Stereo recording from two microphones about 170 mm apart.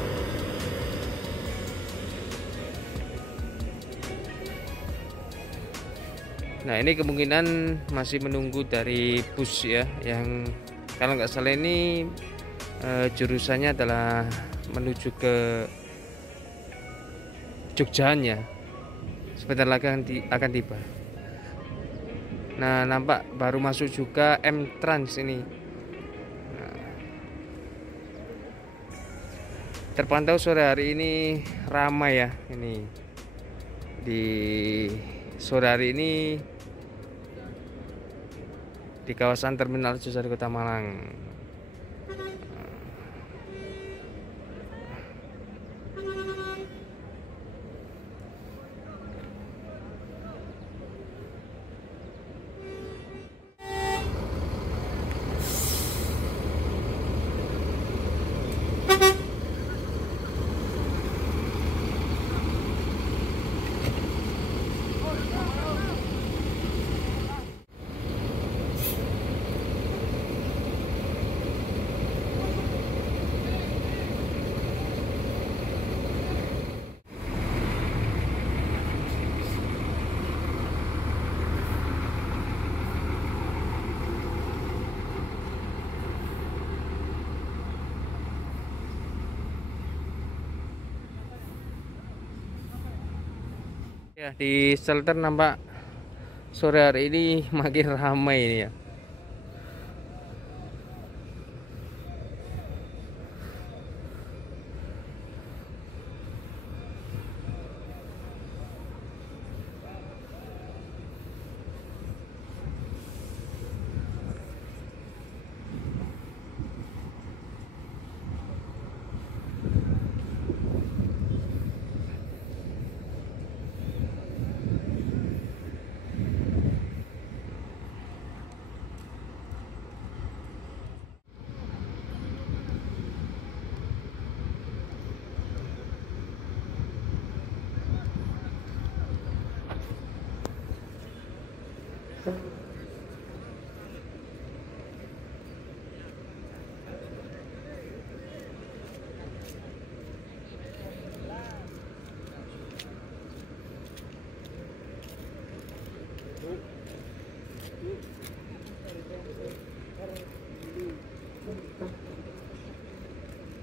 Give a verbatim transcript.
Nah, ini kemungkinan masih menunggu dari bus ya, yang kalau nggak salah ini eh, jurusannya adalah menuju ke Jogjaan ya. Sebentar lagi akan, di, akan tiba. Nah, nampak baru masuk juga M-Trans ini. Nah, terpantau sore hari ini ramai ya. Ini di sore hari ini di kawasan Terminal Arjosari Kota Malang. Ya, di shelter nampak sore hari ini makin ramai ini ya.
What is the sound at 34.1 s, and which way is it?
Speech, 20° left (ahead or behind).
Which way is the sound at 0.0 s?
20° left (ahead or behind).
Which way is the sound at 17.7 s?
25° left (ahead or behind).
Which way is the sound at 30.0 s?
5° left (ahead or behind).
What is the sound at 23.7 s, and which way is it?
Speech, 25° left (ahead or behind).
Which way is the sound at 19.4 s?
15° left (ahead or behind).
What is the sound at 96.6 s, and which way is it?
Speech, 25° left (ahead or behind).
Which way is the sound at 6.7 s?
20° left (ahead or behind).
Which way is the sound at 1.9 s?
Centre (ahead or behind).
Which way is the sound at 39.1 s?
10° left (ahead or behind).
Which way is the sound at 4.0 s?
Centre (ahead or behind).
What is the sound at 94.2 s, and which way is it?
Speech, 5° left (ahead or behind).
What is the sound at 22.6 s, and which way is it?
Speech, 20° left (ahead or behind).